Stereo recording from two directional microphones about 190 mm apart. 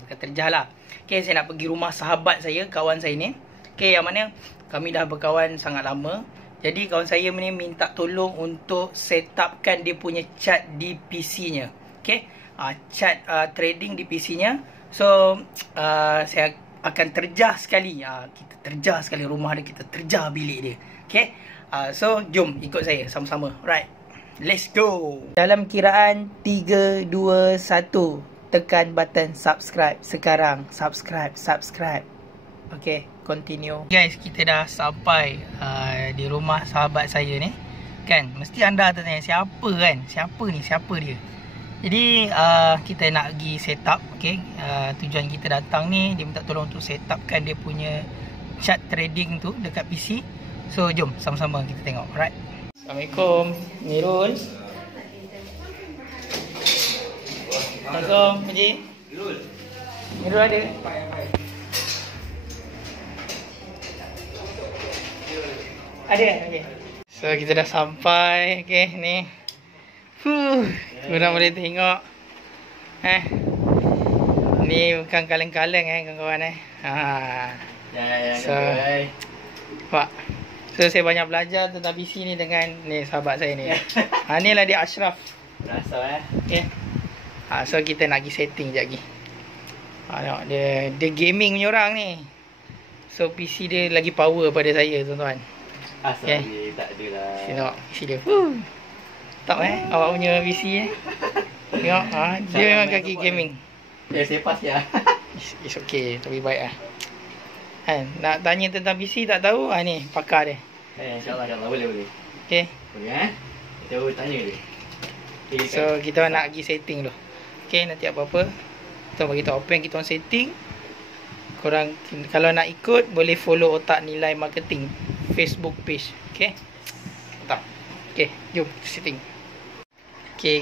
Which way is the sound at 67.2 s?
Centre (ahead or behind).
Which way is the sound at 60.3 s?
25° right (ahead or behind).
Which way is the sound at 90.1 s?
10° left (ahead or behind).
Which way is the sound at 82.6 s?
5° left (ahead or behind).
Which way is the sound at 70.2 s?
Centre (ahead or behind).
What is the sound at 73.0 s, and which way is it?
A man's voice, 5° left (ahead or behind).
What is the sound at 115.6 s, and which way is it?
Speech, centre (ahead or behind).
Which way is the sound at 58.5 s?
20° right (ahead or behind).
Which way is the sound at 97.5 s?
Centre (ahead or behind).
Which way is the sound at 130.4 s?
Centre (ahead or behind).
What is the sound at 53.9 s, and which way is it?
Speech, 25° right (ahead or behind).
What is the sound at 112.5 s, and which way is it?
Speech, centre (ahead or behind).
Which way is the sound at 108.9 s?
5° left (ahead or behind).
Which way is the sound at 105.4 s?
Centre (ahead or behind).